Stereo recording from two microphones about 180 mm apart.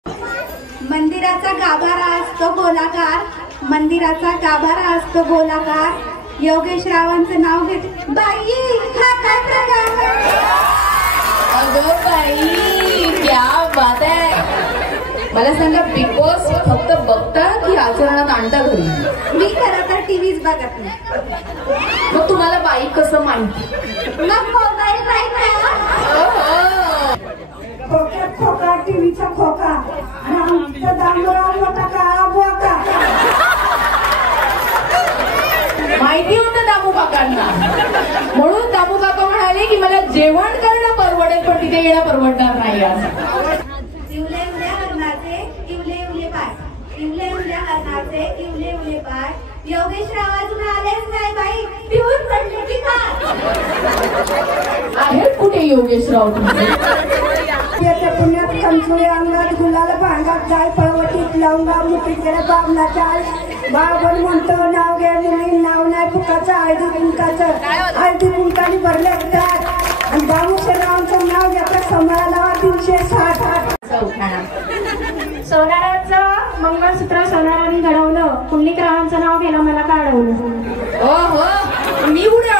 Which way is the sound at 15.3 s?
50° left (ahead or behind).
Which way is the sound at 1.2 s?
50° left (ahead or behind).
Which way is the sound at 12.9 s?
30° left (ahead or behind).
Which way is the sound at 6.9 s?
55° left (ahead or behind).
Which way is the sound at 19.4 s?
55° left (ahead or behind).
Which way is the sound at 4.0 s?
55° left (ahead or behind).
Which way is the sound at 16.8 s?
55° left (ahead or behind).